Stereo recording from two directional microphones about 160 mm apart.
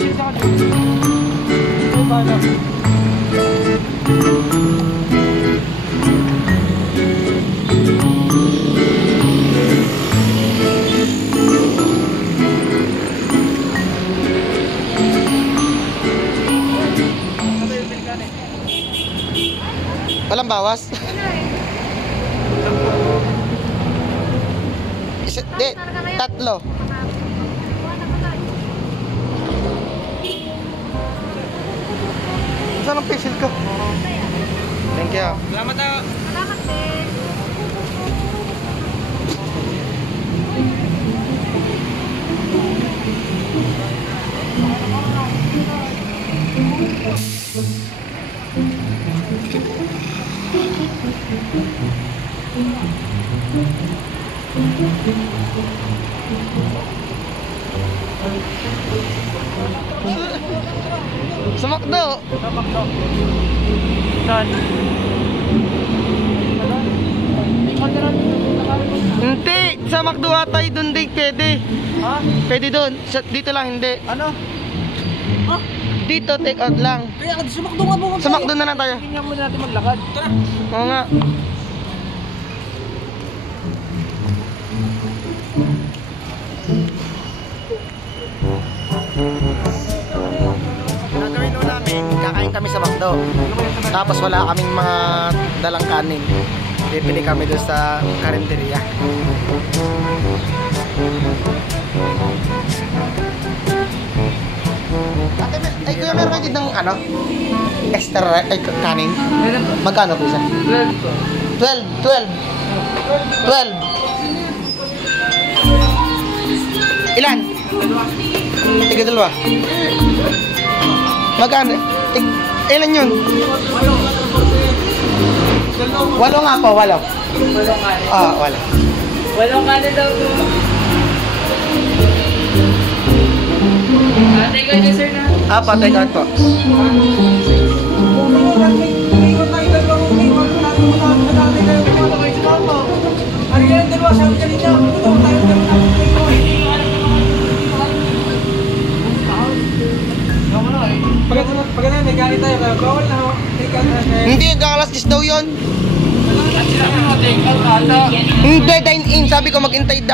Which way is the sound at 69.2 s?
10° left (ahead or behind).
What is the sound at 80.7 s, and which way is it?
A man's voice, 15° left (ahead or behind).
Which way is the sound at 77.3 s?
35° left (ahead or behind).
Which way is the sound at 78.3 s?
20° left (ahead or behind).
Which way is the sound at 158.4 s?
35° left (ahead or behind).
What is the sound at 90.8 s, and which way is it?
Music, 5° right (ahead or behind).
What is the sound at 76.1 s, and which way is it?
Speech, centre (ahead or behind).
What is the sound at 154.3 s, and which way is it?
Music, centre (ahead or behind).